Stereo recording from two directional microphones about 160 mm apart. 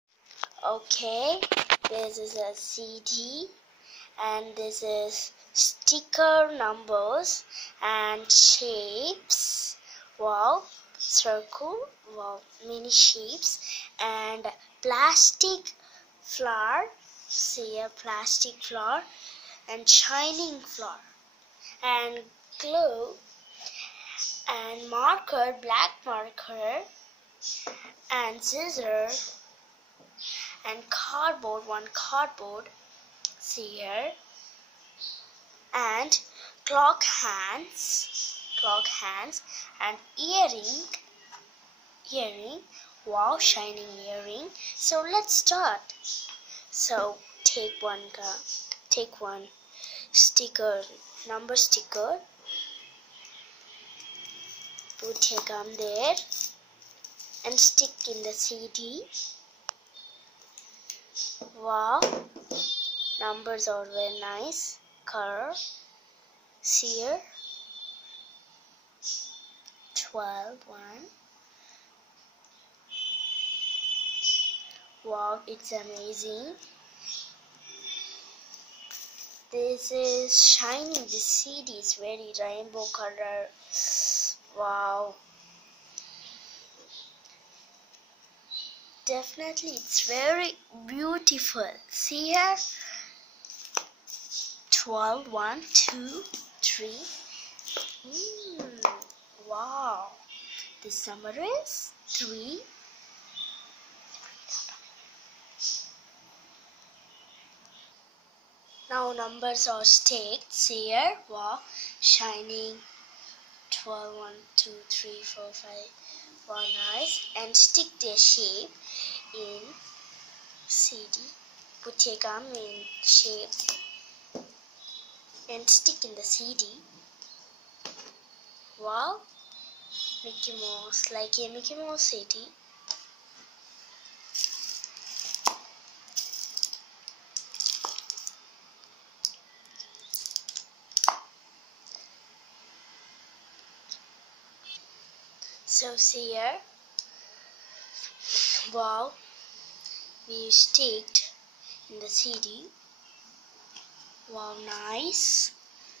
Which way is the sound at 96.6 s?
10° left (ahead or behind).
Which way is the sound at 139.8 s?
5° left (ahead or behind).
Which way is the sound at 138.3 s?
15° left (ahead or behind).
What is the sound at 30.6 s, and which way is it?
A child's voice, 5° right (ahead or behind).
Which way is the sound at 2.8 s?
Centre (ahead or behind).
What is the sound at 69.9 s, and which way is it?
Speech, 5° right (ahead or behind).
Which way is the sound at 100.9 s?
5° right (ahead or behind).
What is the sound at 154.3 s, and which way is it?
Speech, centre (ahead or behind).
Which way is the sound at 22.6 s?
5° right (ahead or behind).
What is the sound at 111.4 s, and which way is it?
Speech, 5° left (ahead or behind).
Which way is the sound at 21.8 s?
5° right (ahead or behind).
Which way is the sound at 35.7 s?
Centre (ahead or behind).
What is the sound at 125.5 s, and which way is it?
A woman's voice, 10° left (ahead or behind).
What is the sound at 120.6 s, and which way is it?
A woman's voice, 10° left (ahead or behind).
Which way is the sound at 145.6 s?
10° left (ahead or behind).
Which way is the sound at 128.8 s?
10° left (ahead or behind).